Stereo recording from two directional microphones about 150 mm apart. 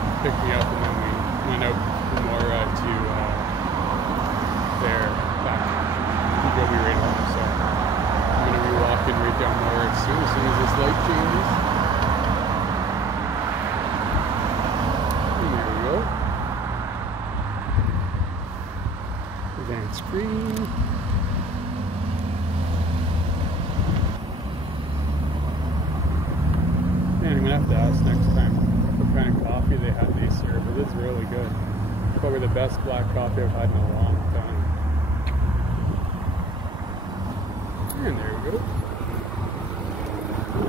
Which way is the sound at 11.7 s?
30° right (ahead or behind).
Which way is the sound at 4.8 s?
25° right (ahead or behind).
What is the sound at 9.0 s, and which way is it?
Speech, 25° right (ahead or behind).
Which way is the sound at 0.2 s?
25° right (ahead or behind).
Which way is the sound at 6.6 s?
25° right (ahead or behind).